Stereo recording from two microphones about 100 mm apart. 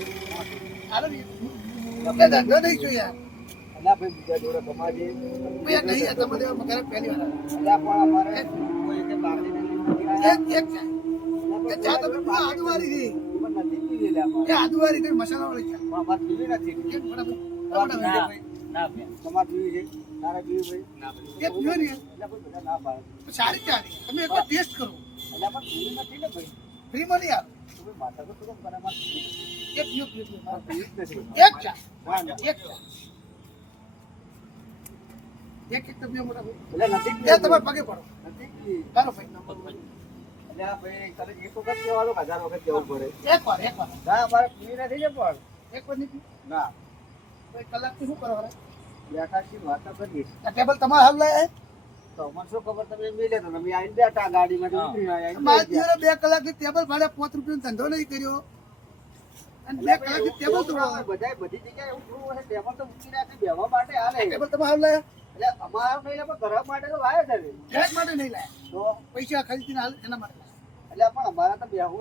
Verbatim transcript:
આપણે ધંધો દઈશું યાર. અલા ભાઈ બીજા જોડે કમાજે ભાઈ નહીં તમે દેવા મગર પહેલી વાર. અલા પણ અમારે કોઈ કે બાકી એક એક કે ચા તો આદુવારી થી પણ નથી પીવી લે. કે આદુવારી કે મસાલા વાળી ચા પણ અમાર પીવી નથી. કેમ પણ ભાઈ ના બે તમાર પીવી છે તારા પીવી ભાઈ ના ભાઈ એ પીવો ને એટલે કોઈ બધા ના પાડે. સારી ચા તમે એકવાર ટેસ્ટ કરો. અલા પણ પીવી નથી ને ભાઈ ફ્રી માં નહીં યાર. તમે માથા તો થોડું કરે માર એક પીવો પીવો એક ચા એક ચા એક એક તબિયા મોટા એટલે નથી એ તમાર પગે પડો નથી તારો ભાઈ નંબર એટલે આ ભાઈ કરે એક વખત કેવાનો હજાર વખત કેવું પડે. એક વાર એક વાર ના મારે પી નથી ને પણ એક વાર નહીં ના ભાઈ કલાક થી શું કરવાના બેઠા છી વાતો કરીએ. આ ટેબલ તમાર હાલ લાય તો મને શું ખબર તમે મિલે તો તમે આઈને બેઠા ગાડીમાં ઉતરી આયા. મારા દીકરો બે કલાક થી ટેબલ ભાડે પાંચ રૂપિયાનો ધંધો નહીં કર્યો અને બે કલાક થી ટેબલ તો બધાય બધી જગ્યાએ એવું થોડું હશે. ટેબલ તો મૂકી રાખી બેવા માટે હાલે. ટેબલ તમાર હાલ લાય એટલે અમારો નહીં લે પણ ઘર માટે તો લાયો છે. ઘર માટે નહીં લાય તો પૈસા ખરીદીને હાલ એના માટે એટલે પણ અમારા તો બેહવા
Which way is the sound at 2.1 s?
55° left (ahead or behind).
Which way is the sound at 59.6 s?
25° left (ahead or behind).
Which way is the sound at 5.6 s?
50° left (ahead or behind).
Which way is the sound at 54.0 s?
Centre (ahead or behind).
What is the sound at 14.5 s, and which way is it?
A man's voice, 30° left (ahead or behind).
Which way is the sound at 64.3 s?
15° left (ahead or behind).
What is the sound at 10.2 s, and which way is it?
A man's voice, 50° left (ahead or behind).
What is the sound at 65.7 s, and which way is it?
A man's voice, centre (ahead or behind).